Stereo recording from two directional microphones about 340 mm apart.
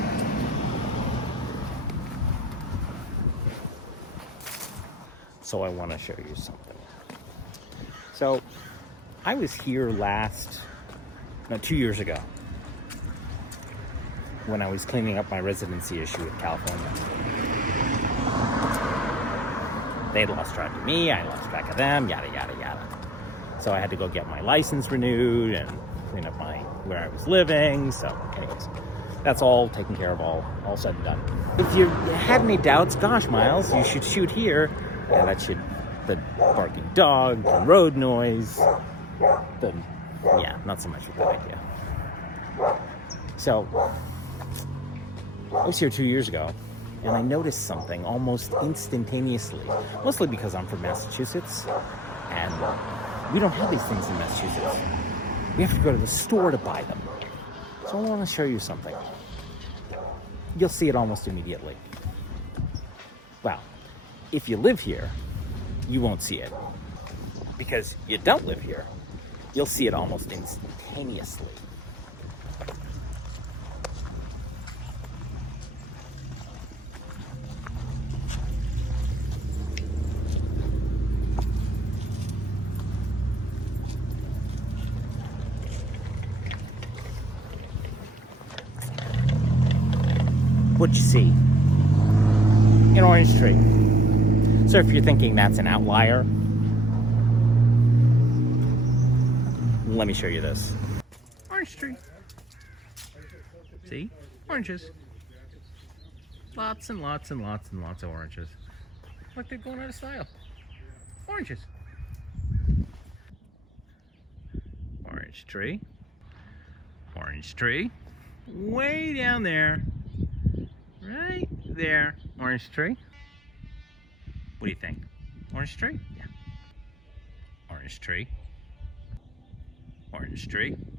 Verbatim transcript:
So I want to show you something. So I was here last, no, two years ago when I was cleaning up my residency issue with California. They had lost track of me, I lost track of them, yada, yada, yada. So I had to go get my license renewed and clean up my where I was living. So anyways, that's all taken care of, all, all said and done. If you had any doubts, gosh, Miles, you should shoot here. Yeah, that should, the barking dog, the road noise, the, yeah, not so much a good idea. So, I was here two years ago, and I noticed something almost instantaneously, mostly because I'm from Massachusetts, and we don't have these things in Massachusetts. We have to go to the store to buy them. So I want to show you something. You'll see it almost immediately. Wow. If you live here, you won't see it. Because you don't live here, you'll see it almost instantaneously. What'd you see? An orange tree. So if you're thinking that's an outlier, let me show you this. Orange tree. See? Oranges. Lots and lots and lots and lots of oranges. Look, they're going out of style. Oranges. Orange tree. Orange tree. Way down there. Right there. Orange tree. What do you think? Orange tree? Yeah. Orange tree. Orange tree.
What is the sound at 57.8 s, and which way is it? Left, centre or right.
Speech, centre.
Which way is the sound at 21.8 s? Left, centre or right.
Centre.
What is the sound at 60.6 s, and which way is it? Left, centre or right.
Speech, centre.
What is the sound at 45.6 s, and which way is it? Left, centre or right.
Speech, centre.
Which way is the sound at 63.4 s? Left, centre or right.
Centre.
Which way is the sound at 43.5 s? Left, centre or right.
Centre.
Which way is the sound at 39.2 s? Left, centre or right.
Left.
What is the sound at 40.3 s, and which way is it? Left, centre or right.
Speech, centre.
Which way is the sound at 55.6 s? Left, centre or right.
Centre.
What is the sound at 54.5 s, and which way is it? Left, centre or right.
Bow-wow, right.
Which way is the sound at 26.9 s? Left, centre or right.
Centre.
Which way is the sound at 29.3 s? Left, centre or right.
Centre.